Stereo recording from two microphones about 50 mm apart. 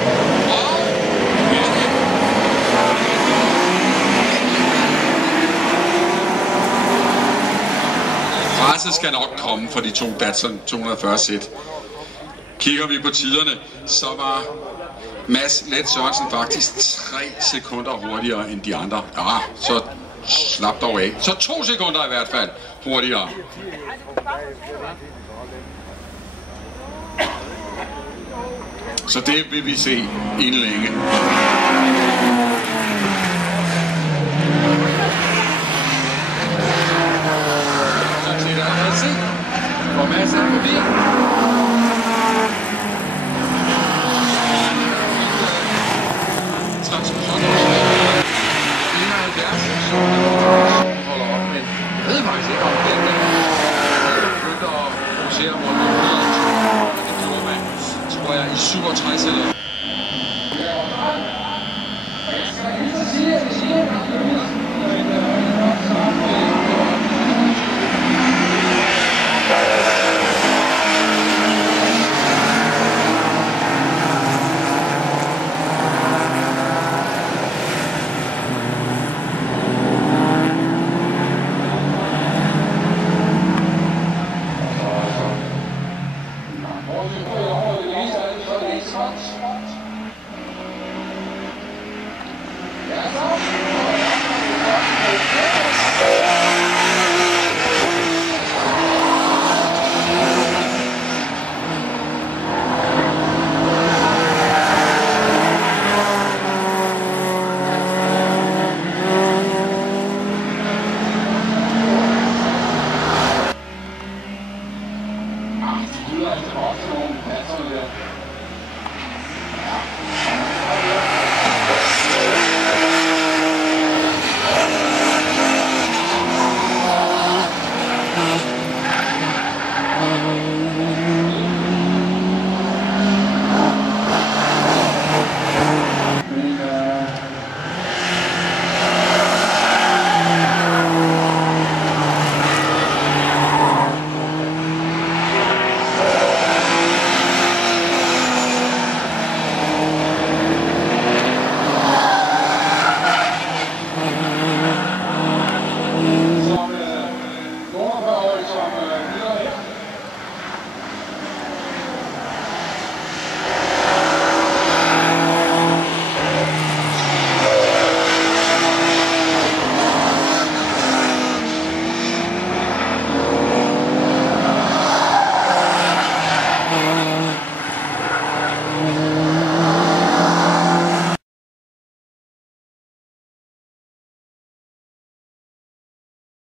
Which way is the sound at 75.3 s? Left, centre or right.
Centre.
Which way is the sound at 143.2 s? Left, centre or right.
Left.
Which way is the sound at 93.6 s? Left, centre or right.
Centre.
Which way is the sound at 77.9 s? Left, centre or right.
Centre.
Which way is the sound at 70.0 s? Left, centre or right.
Centre.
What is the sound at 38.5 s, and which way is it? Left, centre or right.
Vehicle, centre.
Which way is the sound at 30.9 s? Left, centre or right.
Centre.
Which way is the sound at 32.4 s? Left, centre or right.
Left.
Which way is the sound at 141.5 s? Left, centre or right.
Centre.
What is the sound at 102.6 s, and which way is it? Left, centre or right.
Vehicle, left.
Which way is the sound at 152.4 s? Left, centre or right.
Centre.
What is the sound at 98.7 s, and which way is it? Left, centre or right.
Vehicle, right.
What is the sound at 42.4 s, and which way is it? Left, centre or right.
Vehicle, left.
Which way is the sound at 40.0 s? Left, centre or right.
Right.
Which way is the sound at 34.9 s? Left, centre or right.
Right.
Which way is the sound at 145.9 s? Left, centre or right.
Centre.